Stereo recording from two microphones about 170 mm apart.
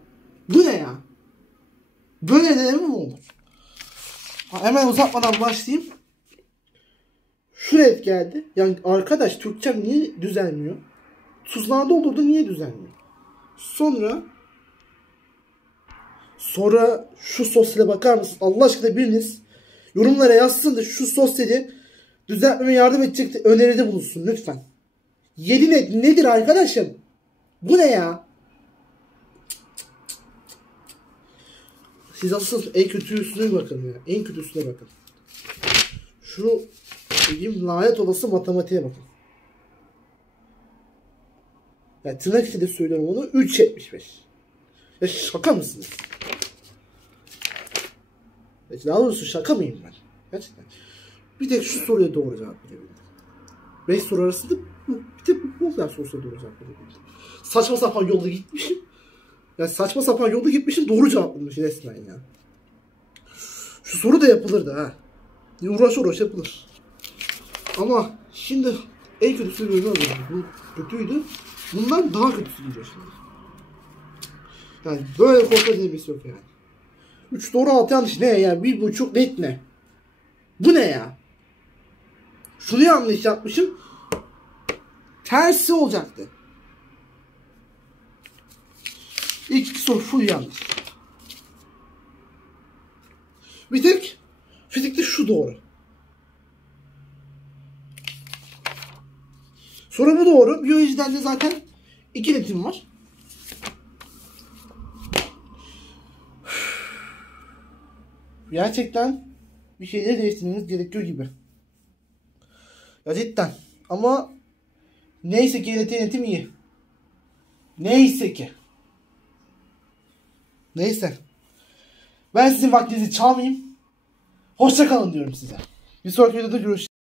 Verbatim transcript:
Bu ne ya? Böyle de mi olur? Hemen uzatmadan başlayayım. Şu red geldi. Yani arkadaş Türkçem niye düzelmiyor? Tuzlarda olurdu, niye düzelmiyor? Sonra Sonra şu sosyale bakar mısın? Allah aşkına biriniz yorumlara yazsın da şu sosyali düzeltmeme yardım edecek öneride bulunsun lütfen. yedi net nedir arkadaşım? Bu ne ya? Siz asıl en kötüsüne bakın ya. En kötüsüne bakın. Şu dediğim lanet olası matematiğe bakın. Yani tırnak içinde söylüyorum onu. üç yetmiş beş. Ya şaka mısınız? Daha doğrusu şaka mıyım ben? Gerçekten. Bir tek şu soruya doğru cevap verebildim. beş soru arasında bir tek bu kadar sorusuna doğru cevap verebildim. Saçma sapan yolda gitmişim. Yani saçma sapan yolda gitmişim, doğru cevaplamış resmen ya. Şu soru da yapılırdı ha. Uğraş uğraş yapılır. Ama şimdi en kötüsü görüyorum. Bu kötüydü. Bundan daha kötüsü geliyor şimdi. Yani böyle korku edilmesi yok yani. üç doğru altı yanlış ne yani? bir buçuk net ne? Bu ne ya? Şunu yanlış yapmışım. Tersi olacaktı. İlk iki soru full yanlış. Bir tek fizikte şu doğru. Sonra bu doğru. Biyolojiden de zaten iki netim var. Gerçekten bir şeyleri değiştirmemiz gerekiyor gibi. Ya cidden. Ama neyse ki netim iyi. Neyse ki. Neyse. Ben sizin vaktinizi çalmayayım. Hoşça kalın diyorum size. Bir sonraki videoda görüşürüz.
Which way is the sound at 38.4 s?
5° right (ahead or behind).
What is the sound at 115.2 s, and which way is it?
Speech, 5° right (ahead or behind).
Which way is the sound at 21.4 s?
15° right (ahead or behind).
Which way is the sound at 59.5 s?
10° right (ahead or behind).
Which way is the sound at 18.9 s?
10° right (ahead or behind).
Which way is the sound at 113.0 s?
Centre (ahead or behind).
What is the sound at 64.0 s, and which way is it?
Speech, 5° right (ahead or behind).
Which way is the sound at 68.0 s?
10° right (ahead or behind).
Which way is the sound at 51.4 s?
5° right (ahead or behind).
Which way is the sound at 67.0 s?
30° right (ahead or behind).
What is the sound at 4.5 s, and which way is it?
Speech, centre (ahead or behind).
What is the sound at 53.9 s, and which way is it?
Speech, 15° right (ahead or behind).